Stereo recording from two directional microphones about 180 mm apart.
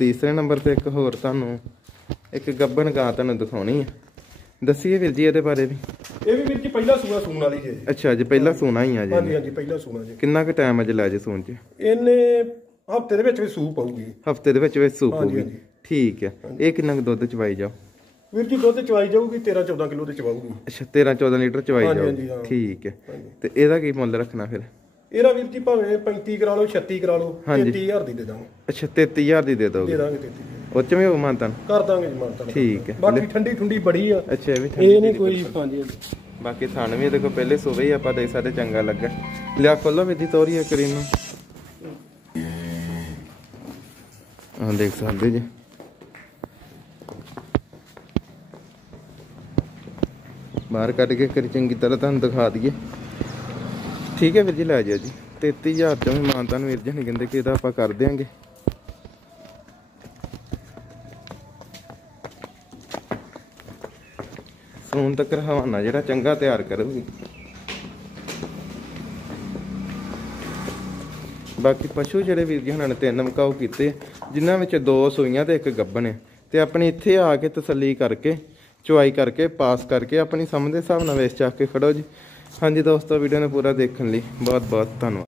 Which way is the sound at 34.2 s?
10° left (ahead or behind).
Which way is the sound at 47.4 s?
5° right (ahead or behind).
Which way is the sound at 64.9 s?
5° left (ahead or behind).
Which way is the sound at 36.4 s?
5° left (ahead or behind).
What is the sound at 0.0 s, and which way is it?
Speech, 15° left (ahead or behind).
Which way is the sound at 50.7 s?
10° left (ahead or behind).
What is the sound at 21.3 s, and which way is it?
A man's voice, 5° left (ahead or behind).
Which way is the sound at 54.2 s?
10° left (ahead or behind).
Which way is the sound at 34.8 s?
30° right (ahead or behind).